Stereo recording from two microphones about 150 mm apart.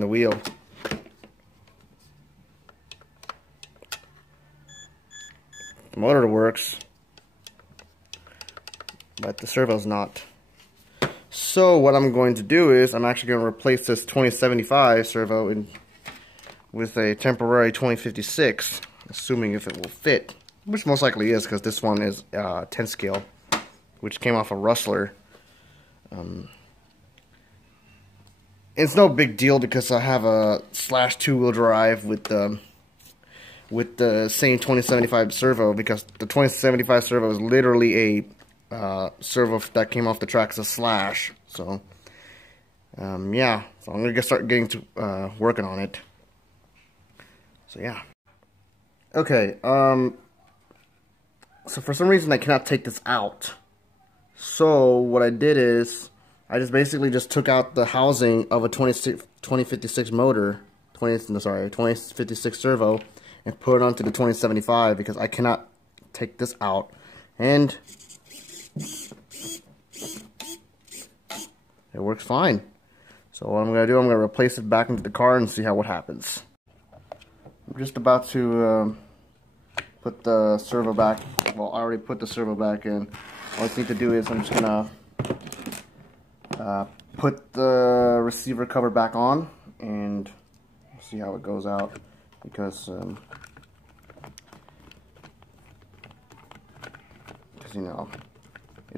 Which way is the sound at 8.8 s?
35° left (ahead or behind).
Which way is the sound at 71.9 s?
25° left (ahead or behind).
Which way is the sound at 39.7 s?
30° left (ahead or behind).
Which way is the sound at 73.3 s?
15° left (ahead or behind).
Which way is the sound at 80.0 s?
Centre (ahead or behind).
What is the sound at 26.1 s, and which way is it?
Speech, 40° left (ahead or behind).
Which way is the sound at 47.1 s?
15° left (ahead or behind).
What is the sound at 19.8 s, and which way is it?
Speech, 30° left (ahead or behind).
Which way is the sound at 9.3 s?
15° left (ahead or behind).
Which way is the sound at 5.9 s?
15° left (ahead or behind).